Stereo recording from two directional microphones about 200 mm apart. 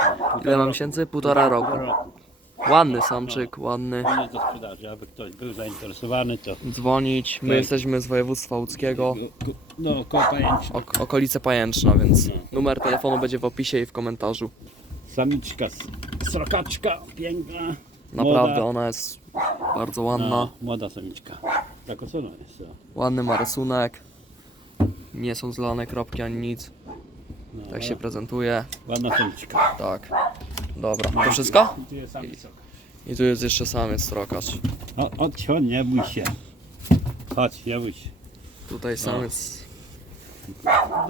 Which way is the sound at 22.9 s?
20° left (ahead or behind).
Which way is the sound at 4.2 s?
30° left (ahead or behind).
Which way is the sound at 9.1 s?
55° left (ahead or behind).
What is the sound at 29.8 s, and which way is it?
Speech, centre (ahead or behind).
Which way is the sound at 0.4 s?
5° left (ahead or behind).